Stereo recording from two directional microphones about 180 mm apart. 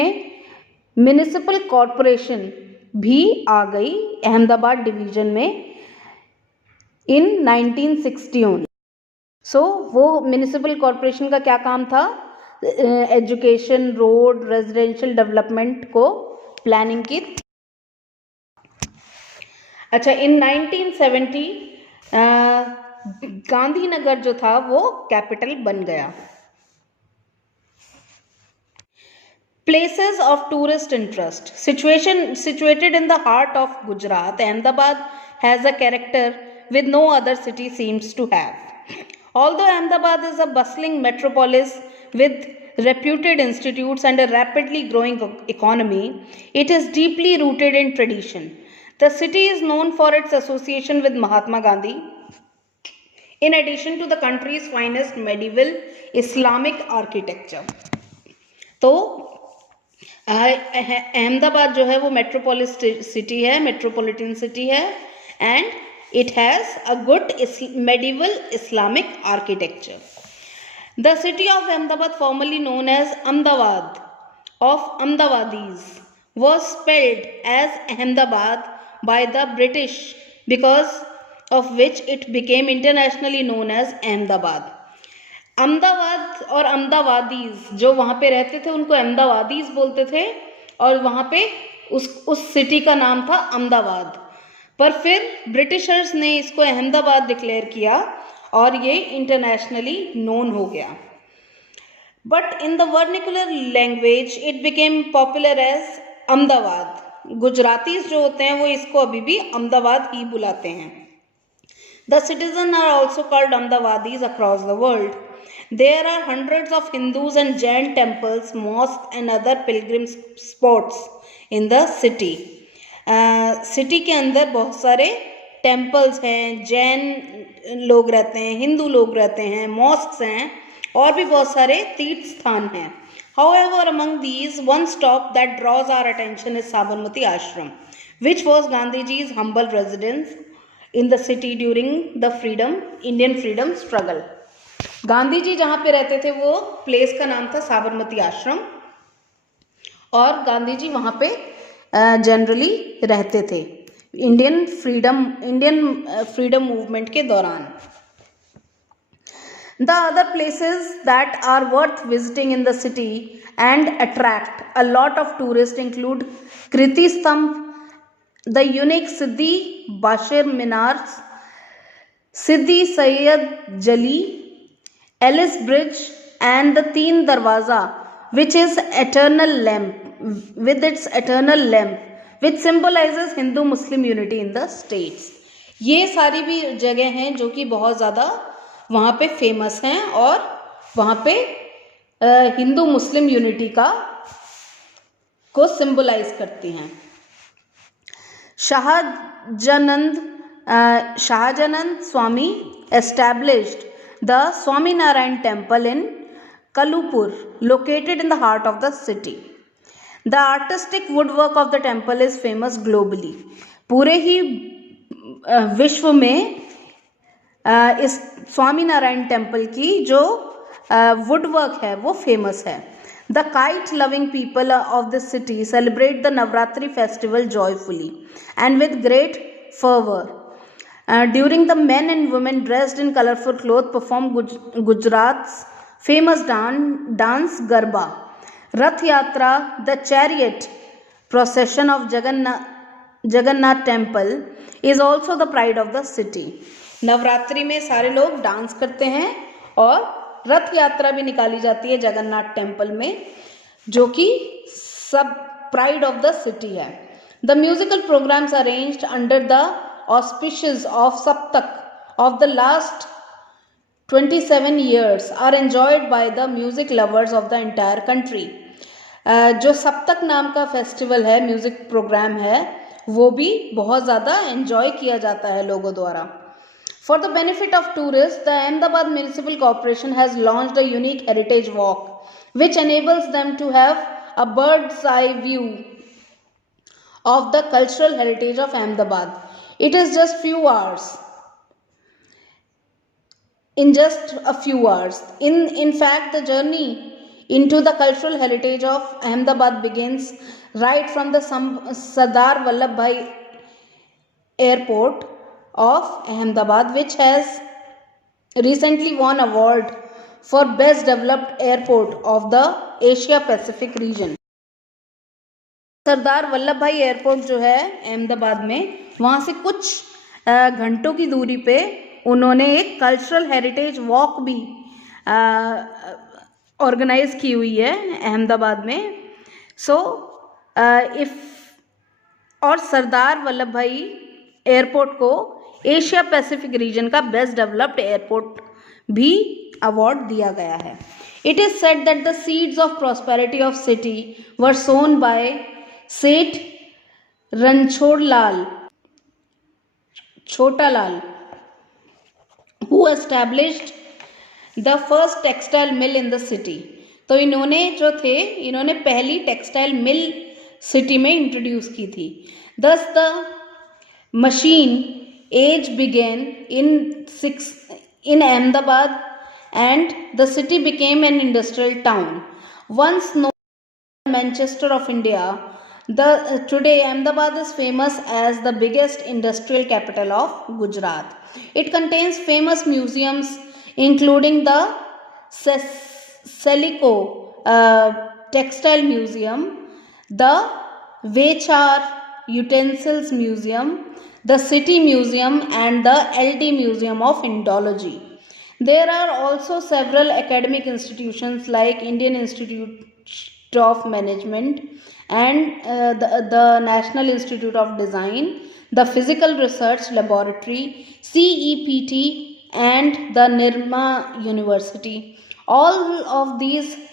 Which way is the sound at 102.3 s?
35° left (ahead or behind).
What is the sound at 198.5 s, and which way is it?
A woman's voice, 15° left (ahead or behind).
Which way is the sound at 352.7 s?
25° left (ahead or behind).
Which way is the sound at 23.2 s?
35° left (ahead or behind).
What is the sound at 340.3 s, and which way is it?
Speech, 45° left (ahead or behind).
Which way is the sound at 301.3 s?
20° left (ahead or behind).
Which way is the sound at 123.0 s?
35° left (ahead or behind).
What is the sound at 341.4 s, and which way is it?
A woman's voice, 30° left (ahead or behind).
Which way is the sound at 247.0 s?
35° left (ahead or behind).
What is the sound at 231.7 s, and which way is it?
A woman's voice, 15° left (ahead or behind).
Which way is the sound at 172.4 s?
15° left (ahead or behind).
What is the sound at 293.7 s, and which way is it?
A woman's voice, 25° left (ahead or behind).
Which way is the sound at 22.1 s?
40° left (ahead or behind).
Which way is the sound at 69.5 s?
40° left (ahead or behind).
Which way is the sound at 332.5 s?
5° left (ahead or behind).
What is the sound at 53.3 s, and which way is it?
A woman's voice, 40° left (ahead or behind).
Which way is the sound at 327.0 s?
5° left (ahead or behind).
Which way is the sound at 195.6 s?
30° left (ahead or behind).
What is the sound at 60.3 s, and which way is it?
A woman's voice, 45° left (ahead or behind).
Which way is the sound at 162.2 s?
15° left (ahead or behind).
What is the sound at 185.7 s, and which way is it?
A woman's voice, 30° left (ahead or behind).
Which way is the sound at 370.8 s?
25° left (ahead or behind).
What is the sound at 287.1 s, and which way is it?
A woman's voice, 25° left (ahead or behind).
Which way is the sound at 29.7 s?
35° left (ahead or behind).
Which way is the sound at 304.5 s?
25° left (ahead or behind).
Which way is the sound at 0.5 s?
25° left (ahead or behind).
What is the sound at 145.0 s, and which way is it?
A woman's voice, 25° left (ahead or behind).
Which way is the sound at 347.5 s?
25° left (ahead or behind).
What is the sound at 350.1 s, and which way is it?
A woman's voice, 25° left (ahead or behind).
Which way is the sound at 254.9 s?
30° left (ahead or behind).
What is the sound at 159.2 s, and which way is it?
A woman's voice, 15° left (ahead or behind).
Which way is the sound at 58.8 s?
35° left (ahead or behind).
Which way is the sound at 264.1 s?
25° left (ahead or behind).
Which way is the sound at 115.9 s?
35° left (ahead or behind).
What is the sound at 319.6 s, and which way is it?
A woman's voice, 15° left (ahead or behind).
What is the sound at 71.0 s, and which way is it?
A woman's voice, 35° left (ahead or behind).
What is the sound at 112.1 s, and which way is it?
A man's voice, 35° left (ahead or behind).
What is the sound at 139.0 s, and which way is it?
A woman's voice, 35° left (ahead or behind).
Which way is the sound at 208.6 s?
15° left (ahead or behind).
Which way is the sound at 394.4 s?
25° left (ahead or behind).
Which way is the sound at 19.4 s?
40° left (ahead or behind).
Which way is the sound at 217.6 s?
15° left (ahead or behind).